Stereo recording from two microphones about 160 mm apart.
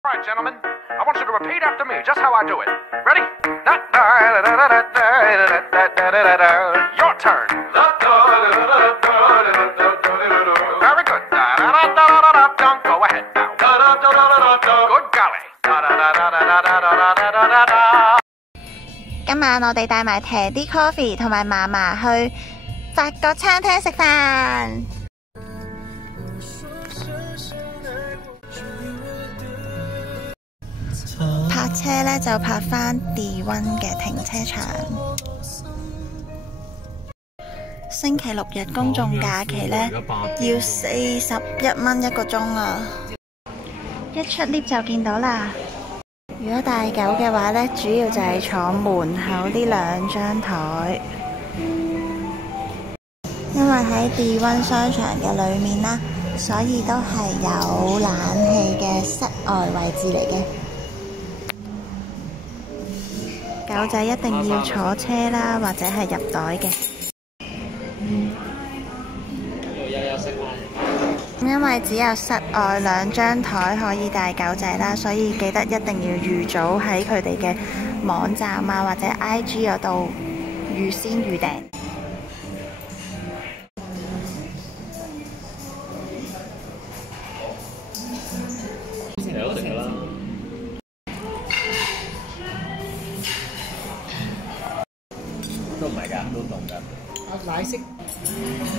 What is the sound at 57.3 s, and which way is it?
Speech, 30° right (ahead or behind).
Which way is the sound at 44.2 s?
10° right (ahead or behind).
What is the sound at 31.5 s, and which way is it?
Music, centre (ahead or behind).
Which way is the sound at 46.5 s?
Centre (ahead or behind).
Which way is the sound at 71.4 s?
Centre (ahead or behind).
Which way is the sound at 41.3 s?
5° left (ahead or behind).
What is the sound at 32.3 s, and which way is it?
A woman's voice, centre (ahead or behind).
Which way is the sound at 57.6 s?
15° right (ahead or behind).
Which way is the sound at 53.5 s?
15° right (ahead or behind).